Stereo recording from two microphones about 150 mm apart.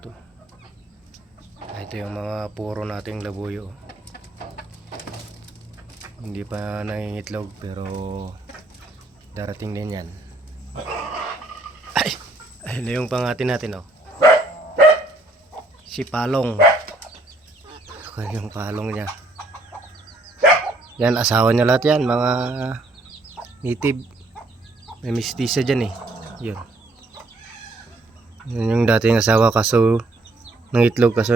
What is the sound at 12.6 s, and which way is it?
Speech, 10° left (ahead or behind).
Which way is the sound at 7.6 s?
35° right (ahead or behind).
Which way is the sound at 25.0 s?
Centre (ahead or behind).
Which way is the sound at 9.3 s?
20° right (ahead or behind).